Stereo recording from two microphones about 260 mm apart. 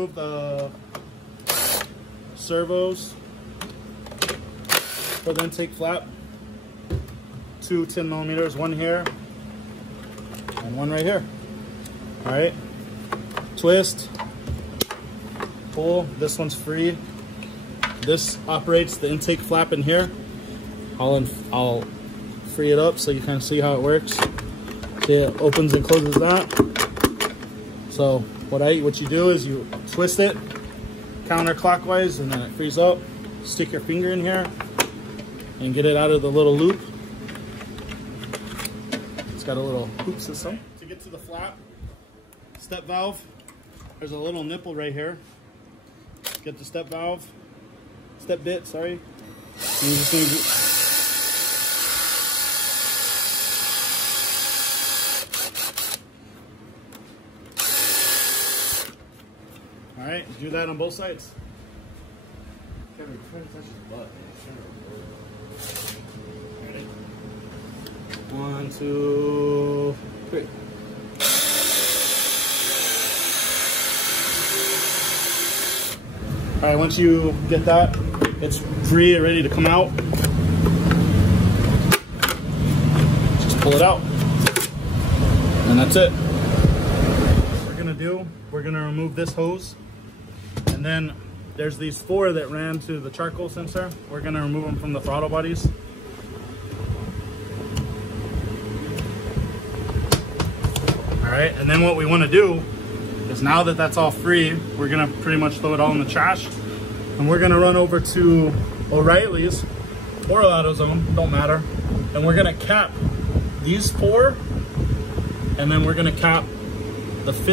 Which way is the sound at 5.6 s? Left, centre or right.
Centre.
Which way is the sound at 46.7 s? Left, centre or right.
Left.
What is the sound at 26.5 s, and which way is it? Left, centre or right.
Typewriter, centre.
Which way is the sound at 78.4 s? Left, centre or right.
Left.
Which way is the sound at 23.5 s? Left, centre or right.
Left.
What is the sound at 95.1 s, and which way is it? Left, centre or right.
Speech, centre.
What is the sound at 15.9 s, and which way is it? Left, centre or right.
Speech, centre.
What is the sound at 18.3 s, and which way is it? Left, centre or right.
Speech, left.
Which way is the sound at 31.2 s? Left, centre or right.
Centre.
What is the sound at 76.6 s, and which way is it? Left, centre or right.
Speech, left.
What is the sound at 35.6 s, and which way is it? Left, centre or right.
Speech, left.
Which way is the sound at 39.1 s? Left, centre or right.
Centre.